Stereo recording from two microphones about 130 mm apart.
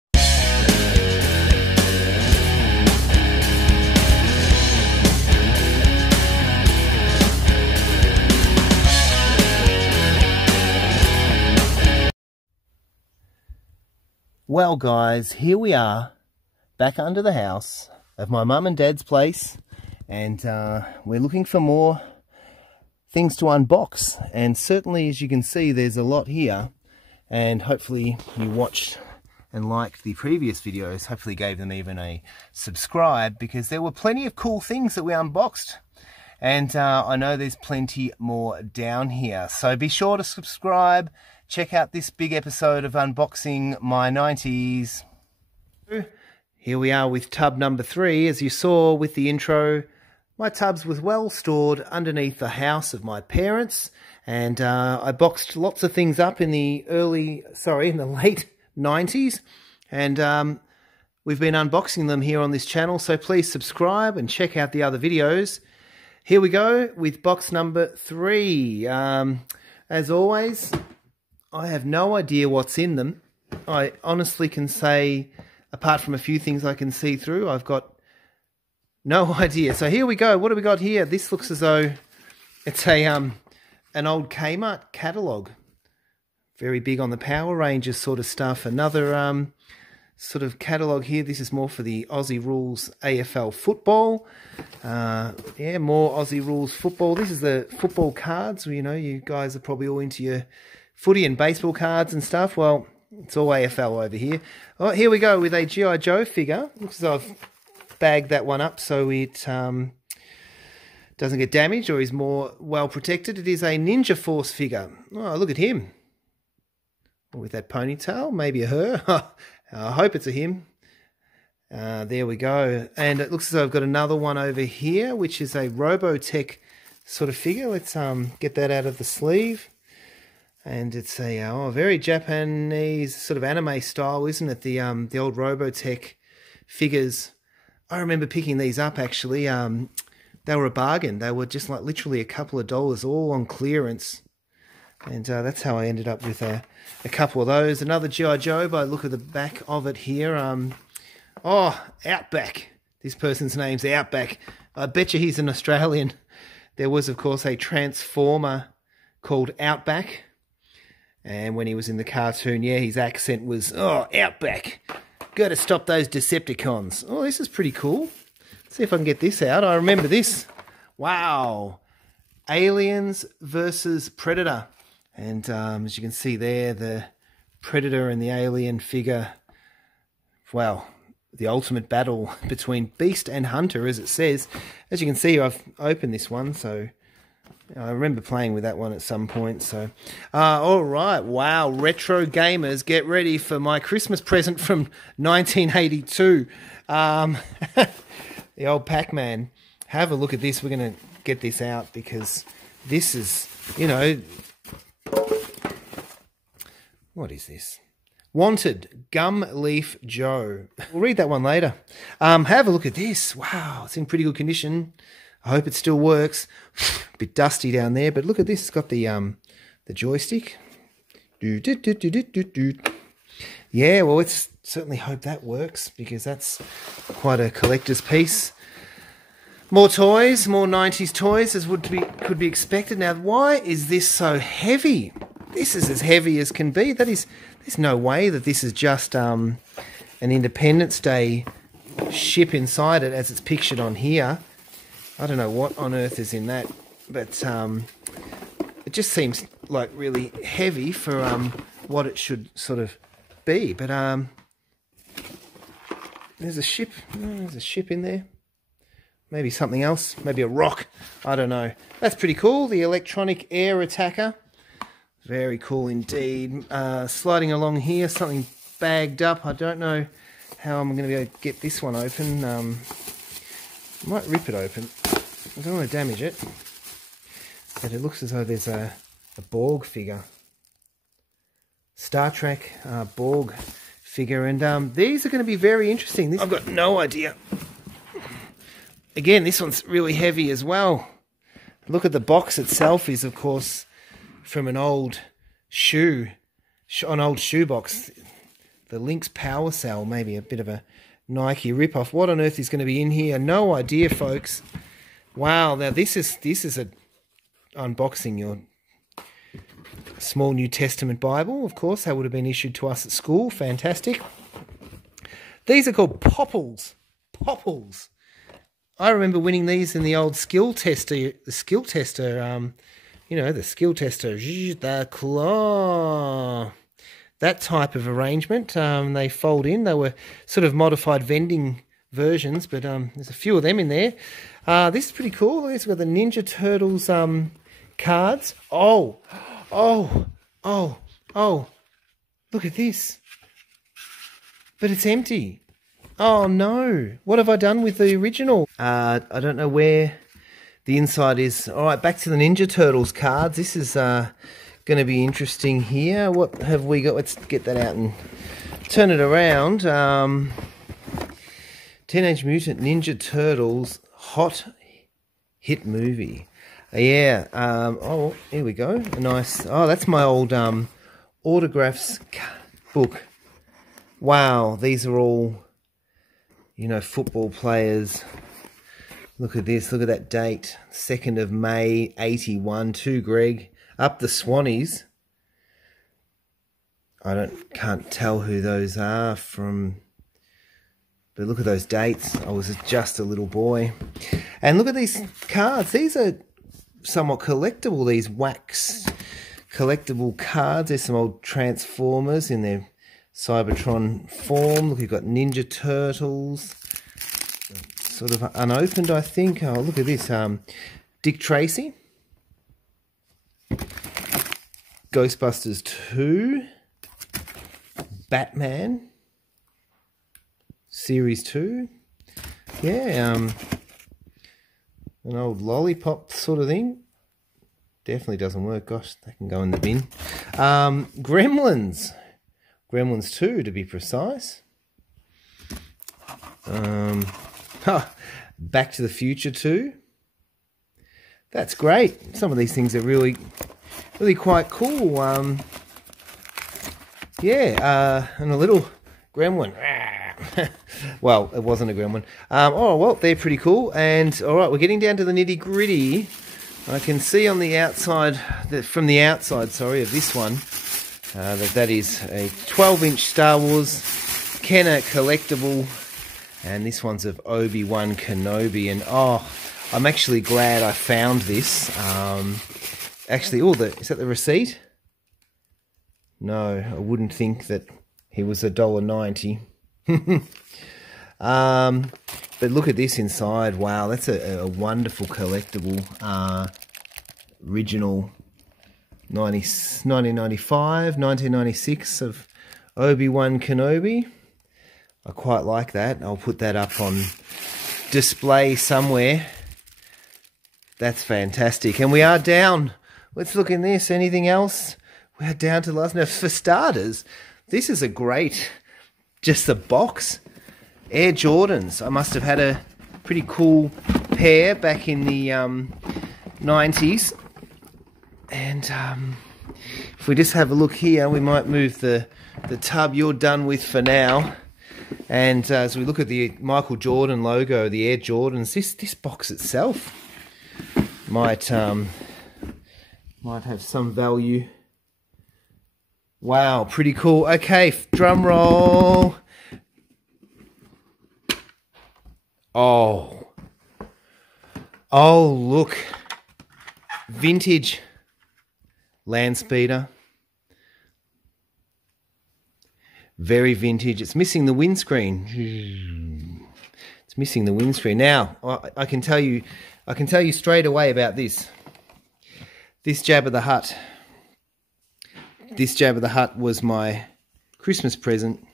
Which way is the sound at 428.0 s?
5° right (ahead or behind).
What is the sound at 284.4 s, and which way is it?
Speech, 10° right (ahead or behind).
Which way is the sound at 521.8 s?
Centre (ahead or behind).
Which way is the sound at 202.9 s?
Centre (ahead or behind).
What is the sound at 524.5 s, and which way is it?
Speech, 5° left (ahead or behind).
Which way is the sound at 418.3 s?
5° right (ahead or behind).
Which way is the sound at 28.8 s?
25° left (ahead or behind).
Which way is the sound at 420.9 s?
5° right (ahead or behind).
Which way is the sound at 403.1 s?
5° right (ahead or behind).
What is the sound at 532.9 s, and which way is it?
Sniff, 10° right (ahead or behind).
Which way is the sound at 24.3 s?
60° left (ahead or behind).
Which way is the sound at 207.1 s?
Centre (ahead or behind).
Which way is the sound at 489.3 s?
10° right (ahead or behind).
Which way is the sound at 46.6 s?
5° right (ahead or behind).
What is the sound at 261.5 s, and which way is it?
Speech, centre (ahead or behind).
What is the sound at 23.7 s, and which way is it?
Speech, 40° left (ahead or behind).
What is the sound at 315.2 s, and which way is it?
Speech, 5° left (ahead or behind).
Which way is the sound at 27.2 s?
50° left (ahead or behind).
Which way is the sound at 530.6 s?
5° left (ahead or behind).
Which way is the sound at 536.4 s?
15° right (ahead or behind).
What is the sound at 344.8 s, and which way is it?
Speech, 5° right (ahead or behind).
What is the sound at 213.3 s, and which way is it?
Speech, centre (ahead or behind).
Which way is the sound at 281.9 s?
25° right (ahead or behind).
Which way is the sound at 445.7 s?
5° right (ahead or behind).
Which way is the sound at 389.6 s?
25° right (ahead or behind).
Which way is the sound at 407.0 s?
20° left (ahead or behind).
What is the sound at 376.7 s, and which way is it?
Speech, 5° right (ahead or behind).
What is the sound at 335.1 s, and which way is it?
Speech, 20° right (ahead or behind).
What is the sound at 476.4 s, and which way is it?
Speech, 5° right (ahead or behind).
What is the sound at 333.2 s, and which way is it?
Speech, 5° left (ahead or behind).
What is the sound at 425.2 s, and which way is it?
Speech, centre (ahead or behind).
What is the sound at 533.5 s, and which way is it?
Speech, 25° right (ahead or behind).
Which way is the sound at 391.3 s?
5° right (ahead or behind).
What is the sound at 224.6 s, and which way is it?
Speech, centre (ahead or behind).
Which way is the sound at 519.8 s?
10° left (ahead or behind).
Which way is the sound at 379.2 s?
5° left (ahead or behind).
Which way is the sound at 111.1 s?
5° left (ahead or behind).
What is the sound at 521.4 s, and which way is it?
Speech, 15° left (ahead or behind).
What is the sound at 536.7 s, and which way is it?
Speech, centre (ahead or behind).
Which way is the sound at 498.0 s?
Centre (ahead or behind).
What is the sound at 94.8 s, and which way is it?
Speech, centre (ahead or behind).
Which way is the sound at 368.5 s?
Centre (ahead or behind).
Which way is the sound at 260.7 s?
5° left (ahead or behind).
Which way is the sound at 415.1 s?
Centre (ahead or behind).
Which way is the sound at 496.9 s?
20° right (ahead or behind).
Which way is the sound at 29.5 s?
15° left (ahead or behind).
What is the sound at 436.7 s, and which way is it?
Speech, 5° right (ahead or behind).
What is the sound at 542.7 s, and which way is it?
Speech, centre (ahead or behind).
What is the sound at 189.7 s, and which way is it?
Speech, 5° right (ahead or behind).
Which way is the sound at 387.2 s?
Centre (ahead or behind).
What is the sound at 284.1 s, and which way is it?
Speech, 5° right (ahead or behind).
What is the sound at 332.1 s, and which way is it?
Speech, 10° right (ahead or behind).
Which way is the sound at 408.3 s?
5° right (ahead or behind).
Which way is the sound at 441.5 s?
5° right (ahead or behind).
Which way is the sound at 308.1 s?
Centre (ahead or behind).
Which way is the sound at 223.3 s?
5° left (ahead or behind).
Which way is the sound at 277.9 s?
5° right (ahead or behind).